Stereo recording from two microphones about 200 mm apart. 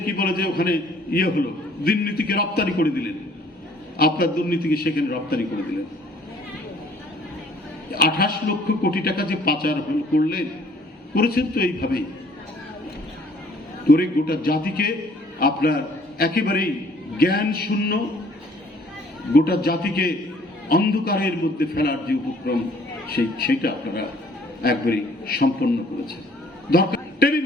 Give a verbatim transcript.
কি বলে যে ওখানে ইয়ে হলো, দুর্নীতিকে রপ্তানি করে দিলেন, আপনার দুর্নীতিকে সেখানে রপ্তানি করে দিলেন। আঠাশ লক্ষ কোটি টাকা যে পাচার করলেন, করেছেন তো এইভাবেই করে গোটা জাতিকে আপনার একেবারেই জ্ঞান শূন্য, গোটা জাতিকে অন্ধকারের মধ্যে ফেলার যে উপক্রম সেই সেটা আপনারা একবারেই সম্পন্ন করেছেন। দরকার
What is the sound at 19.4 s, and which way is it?
A man's voice, 50° left (ahead or behind).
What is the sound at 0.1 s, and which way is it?
A man's voice, 50° left (ahead or behind).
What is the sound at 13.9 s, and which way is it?
A man's voice, 50° left (ahead or behind).